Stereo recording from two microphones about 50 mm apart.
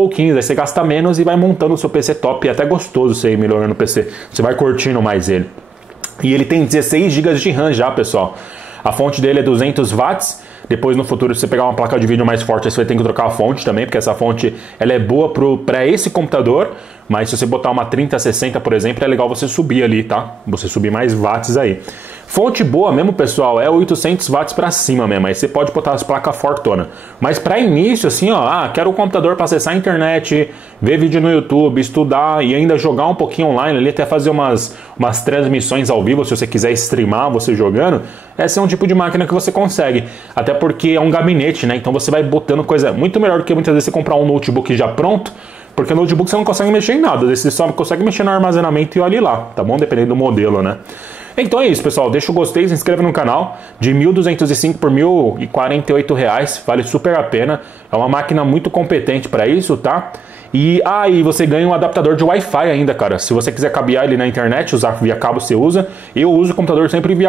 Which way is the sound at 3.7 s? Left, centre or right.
Right.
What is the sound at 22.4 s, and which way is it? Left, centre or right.
Speech, right.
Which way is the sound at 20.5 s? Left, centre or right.
Right.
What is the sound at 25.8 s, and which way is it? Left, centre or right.
Speech, right.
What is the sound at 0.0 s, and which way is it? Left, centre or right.
Speech, centre.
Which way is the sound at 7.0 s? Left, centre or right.
Right.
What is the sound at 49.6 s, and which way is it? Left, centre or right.
Speech, right.